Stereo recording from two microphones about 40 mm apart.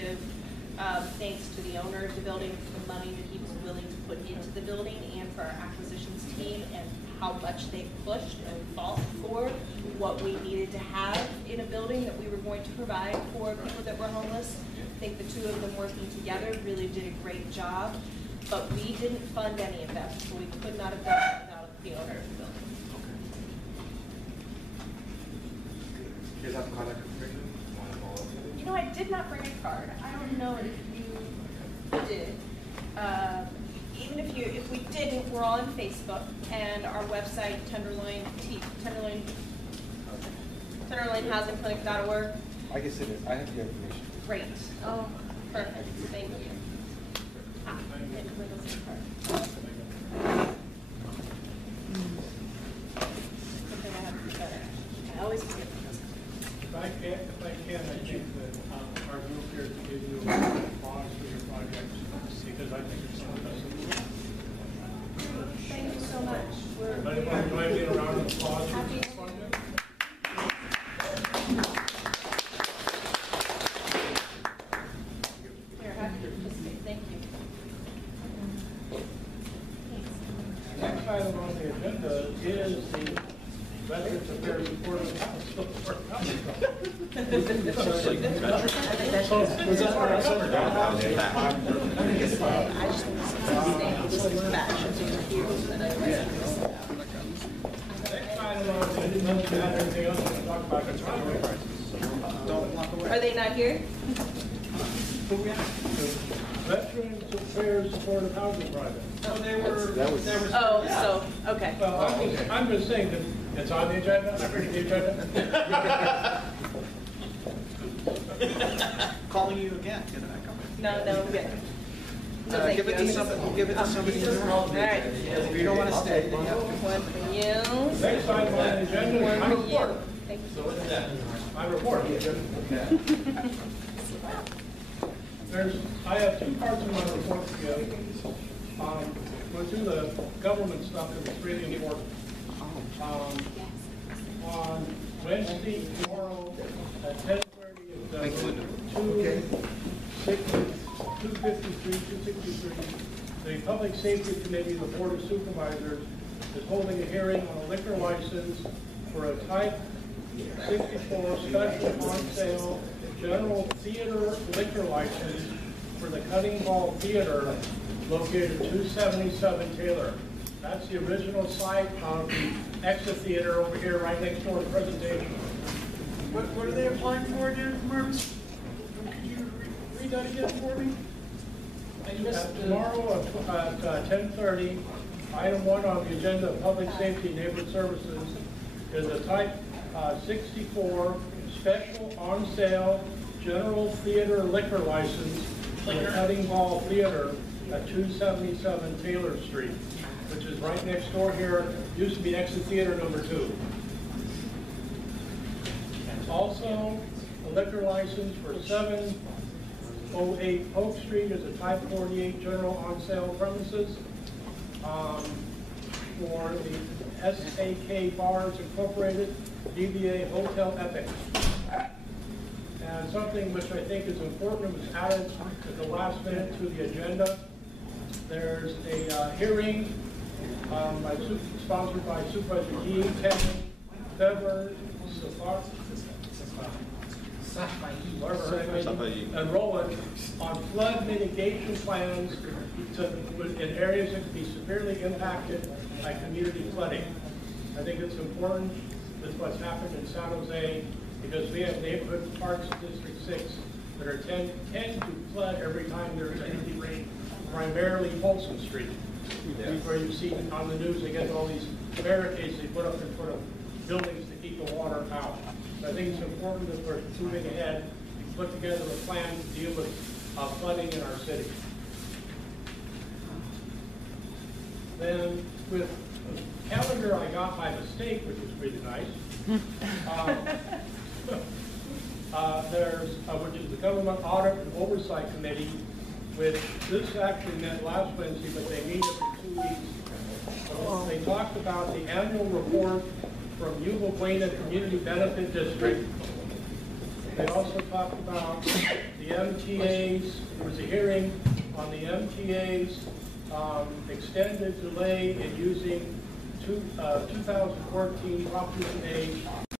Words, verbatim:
Um, thanks to the owner of the building for the money that he was willing to put into the building, and for our acquisitions team and how much they pushed and fought for what we needed to have in a building that we were going to provide for people that were homeless. I think the two of them working together really did a great job, but we didn't fund any of that, so we could not have done it without the owner of the building. Do you have a contact information? You know, I did not bring a card. I don't know if you did. Uh, even if you, if we didn't, we're on Facebook, and our website, Tenderloin, Tenderloin, Tenderloin Housing Clinic dot org. I can send it. I have the information. Great. Oh, perfect. Thank you. Ah, card. Something I have to do better. I always forget. If I can, if I can, I think that um, our group here to give you a applause for your project, because I think it's some of the best. Thank you so much. We're Everybody want to join me in a round of applause for this project? We're happy to participate. Thank you. The next item on the agenda is the Veterans Affairs Report of the House. Are they not here? Veterans Affairs Supportive Housing Project. Oh, they were. That was, that was, oh, yeah. So okay. Well, I'm, okay. I'm just saying that it's on the agenda. I'm reading the agenda. Calling you again. Can I come in? No, no, good. No, uh, give, it to somebody, give it to somebody. All right. If you don't want to stay, then you have to. One for you. Next item on the agenda is my report. Thank you. So what's that? My report. Okay. There's, I have two parts of my report to give. Um, went through the government stuff that was really important. Um, on Wednesday, tomorrow at ten thirty, it's two fifty-three, two sixty-three. The Public Safety Committee, the Board of Supervisors, is holding a hearing on a liquor license for a type sixty-four special on sale general theater liquor license for the Cutting Ball Theater located two seventy-seven Taylor. That's the original site of the Exit Theater over here right next door to the presentation. What, what are they applying for again, Marcus? Could you read that again for me? Uh, tomorrow at uh, ten thirty, item one on the agenda of Public Safety and Neighborhood Services is a type uh, sixty-four special on sale general theater liquor license for the Cutting Ball Theater at two seventy-seven Taylor Street, which is right next door here. Used to be Exit Theater number two. Also, a liquor license for seven oh eight Oak Street is a type forty-eight general on sale premises um, for the S A K Bars Incorporated, D B A Hotel Epic. And something which I think is important was added at the last minute to the agenda. There's a uh, hearing um, by, sponsored by Supervisor Yee, Kevin, February, and Roland on flood mitigation plans to, in areas that could be severely impacted by community flooding. I think it's important with what's happened in San Jose because we have neighborhood parks in District six that are tend, tend to flood every time there's a heavy rain, primarily Folsom Street, yeah. Where you see on the news they get all these barricades they put up in front of buildings to keep the water out. So I think it's important that we're moving ahead and put together a plan to deal with uh, flooding in our city. Then with a calendar I got by mistake, which is really nice, um, uh, there's, uh, which is the Government Audit and Oversight Committee, which this actually met last Wednesday, but they meet every two weeks. So they talked about the annual report from Yuba Buena Community Benefit District. They also talked about the M T A's, there was a hearing on the M T A's um, extended delay in using two, uh, two thousand fourteen population age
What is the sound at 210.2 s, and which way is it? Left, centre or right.
A man's voice, centre.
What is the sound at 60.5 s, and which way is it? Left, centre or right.
Drawer open or close, centre.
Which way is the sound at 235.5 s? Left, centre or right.
Centre.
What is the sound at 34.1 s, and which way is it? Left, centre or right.
A woman's voice, centre.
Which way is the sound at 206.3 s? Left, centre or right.
Centre.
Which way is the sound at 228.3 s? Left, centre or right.
Centre.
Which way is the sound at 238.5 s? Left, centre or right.
Centre.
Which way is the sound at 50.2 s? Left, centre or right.
Centre.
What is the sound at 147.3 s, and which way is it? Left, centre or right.
Speech, centre.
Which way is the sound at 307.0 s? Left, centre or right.
Centre.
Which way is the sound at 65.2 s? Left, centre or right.
Centre.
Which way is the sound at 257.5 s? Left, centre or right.
Centre.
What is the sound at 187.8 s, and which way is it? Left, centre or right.
A man's voice, right.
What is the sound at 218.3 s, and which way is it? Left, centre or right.
A man's voice, centre.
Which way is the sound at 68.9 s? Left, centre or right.
Left.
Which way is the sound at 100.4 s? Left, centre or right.
Centre.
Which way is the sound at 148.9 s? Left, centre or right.
Centre.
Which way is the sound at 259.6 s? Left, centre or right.
Centre.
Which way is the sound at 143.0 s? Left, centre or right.
Centre.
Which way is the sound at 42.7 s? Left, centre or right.
Centre.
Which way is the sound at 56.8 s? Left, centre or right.
Centre.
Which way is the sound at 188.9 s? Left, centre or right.
Centre.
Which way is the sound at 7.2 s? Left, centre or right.
Centre.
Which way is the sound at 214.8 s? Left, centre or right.
Centre.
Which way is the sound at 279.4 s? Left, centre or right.
Right.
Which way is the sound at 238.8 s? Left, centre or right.
Centre.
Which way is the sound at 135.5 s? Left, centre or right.
Centre.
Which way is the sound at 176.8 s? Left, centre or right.
Centre.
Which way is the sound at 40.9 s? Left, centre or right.
Centre.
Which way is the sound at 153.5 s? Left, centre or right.
Centre.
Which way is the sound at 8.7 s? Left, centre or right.
Centre.